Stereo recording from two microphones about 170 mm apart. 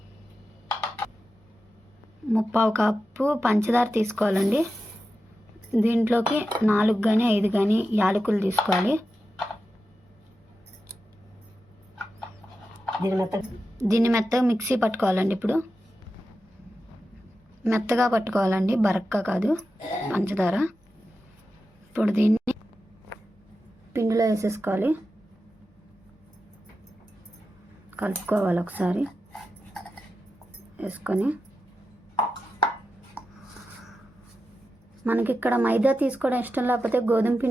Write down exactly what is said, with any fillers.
ముప్పావు కప్పు పంచదార తీసుకోవాలండి. దీంట్లోకి నాలుగు కానీ ఐదు కానీ యాలకులు తీసుకోవాలి. దీన్ని మెత్తగా దీన్ని మెత్తగా మిక్సీ పట్టుకోవాలండి. ఇప్పుడు మెత్తగా పట్టుకోవాలండి, బరక్క కాదు పంచదార. ఇప్పుడు దీన్ని పిండిలో వేసేసుకోవాలి, కలుపుకోవాలి ఒకసారి. వేసుకొని మనకి ఇక్కడ మైదా తీసుకోవడం ఇష్టం లేకపోతే గోధుమ పిండి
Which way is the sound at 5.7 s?
10° right (ahead or behind).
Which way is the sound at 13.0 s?
15° right (ahead or behind).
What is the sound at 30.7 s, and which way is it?
Speech, 10° right (ahead or behind).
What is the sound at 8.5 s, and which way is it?
Speech, centre (ahead or behind).